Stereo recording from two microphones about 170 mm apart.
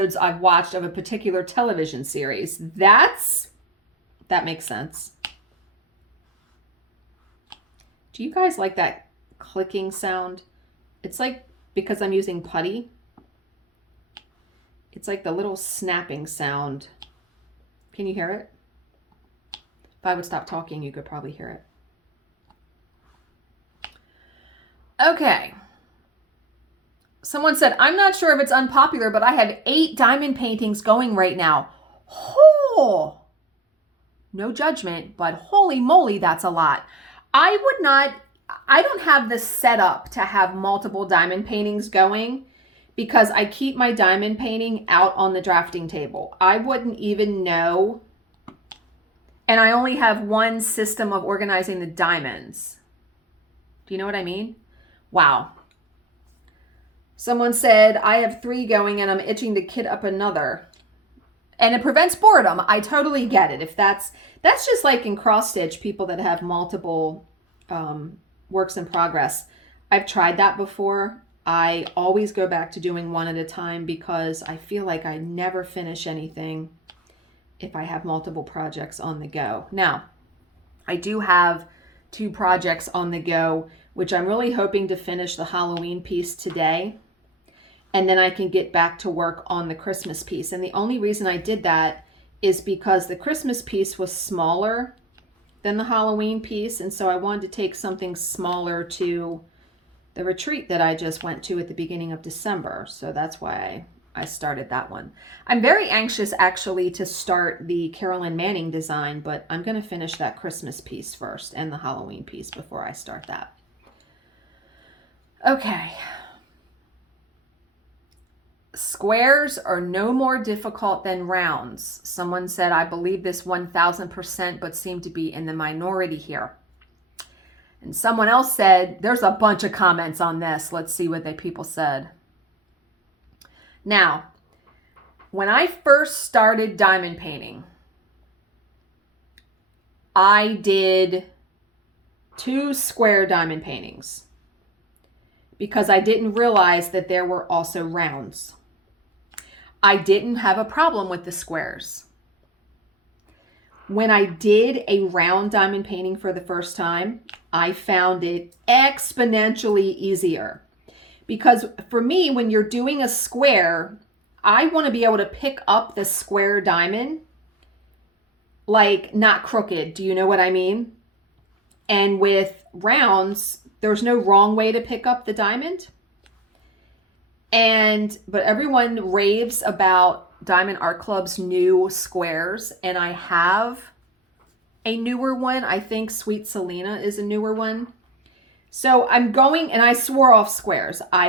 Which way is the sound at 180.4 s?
15° right (ahead or behind).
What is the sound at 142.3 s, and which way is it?
Speech, 35° right (ahead or behind).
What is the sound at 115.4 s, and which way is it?
A woman's voice, 25° right (ahead or behind).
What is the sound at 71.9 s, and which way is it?
A woman's voice, 40° right (ahead or behind).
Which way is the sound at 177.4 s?
35° right (ahead or behind).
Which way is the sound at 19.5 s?
20° right (ahead or behind).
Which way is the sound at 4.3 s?
35° right (ahead or behind).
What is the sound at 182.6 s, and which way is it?
Speech, 30° right (ahead or behind).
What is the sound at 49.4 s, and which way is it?
A woman's voice, 15° right (ahead or behind).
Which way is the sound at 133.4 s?
25° right (ahead or behind).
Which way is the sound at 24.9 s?
25° right (ahead or behind).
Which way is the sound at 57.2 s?
30° right (ahead or behind).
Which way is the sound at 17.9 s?
35° right (ahead or behind).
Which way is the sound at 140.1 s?
25° right (ahead or behind).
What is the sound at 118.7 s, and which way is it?
Speech, 25° right (ahead or behind).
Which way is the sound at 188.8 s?
35° right (ahead or behind).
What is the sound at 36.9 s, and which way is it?
A woman's voice, 5° right (ahead or behind).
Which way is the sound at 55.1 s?
35° right (ahead or behind).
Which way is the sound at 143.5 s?
35° right (ahead or behind).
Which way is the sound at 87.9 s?
35° right (ahead or behind).